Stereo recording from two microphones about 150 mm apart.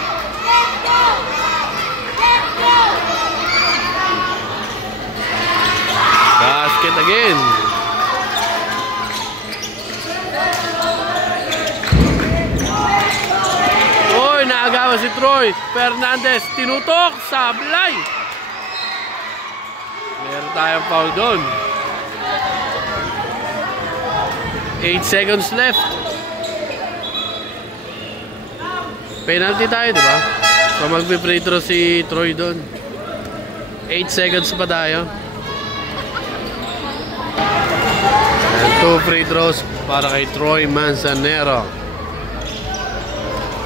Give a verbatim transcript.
Basket again. Oy, naagawa si Troy Fernandez. Tinutok. Sablay. Meron tayong foul doon. eight seconds left. Penalty tayo, diba? So magpi-free throw si Troy doon. eight seconds pa tayo. And two free throws para kay Troy Manzanero.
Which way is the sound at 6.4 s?
Centre (ahead or behind).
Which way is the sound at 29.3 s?
15° left (ahead or behind).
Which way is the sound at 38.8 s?
25° left (ahead or behind).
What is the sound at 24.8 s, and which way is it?
Speech, 15° left (ahead or behind).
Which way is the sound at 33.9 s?
15° left (ahead or behind).